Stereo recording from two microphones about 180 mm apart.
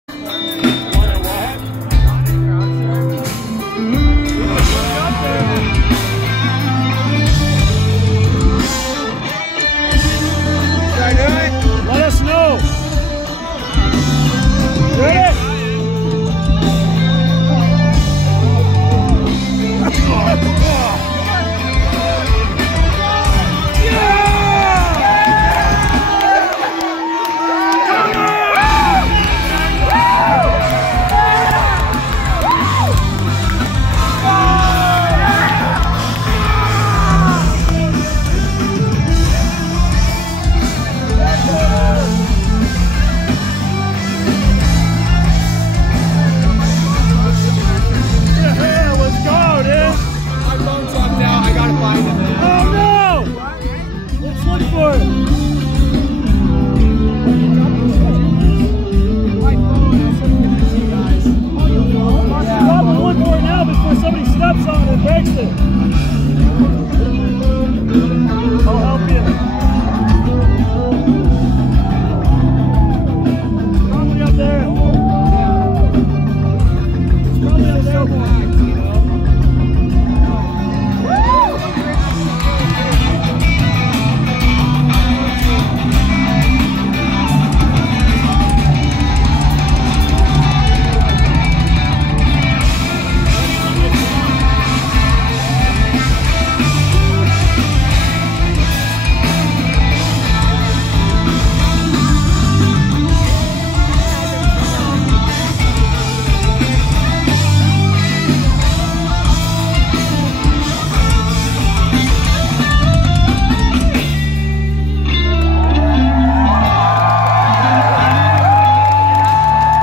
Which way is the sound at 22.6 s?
45° right (ahead or behind).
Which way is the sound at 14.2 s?
20° right (ahead or behind).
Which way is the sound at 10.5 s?
25° right (ahead or behind).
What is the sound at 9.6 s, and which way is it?
Music, 45° right (ahead or behind).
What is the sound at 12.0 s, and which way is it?
Music, 55° right (ahead or behind).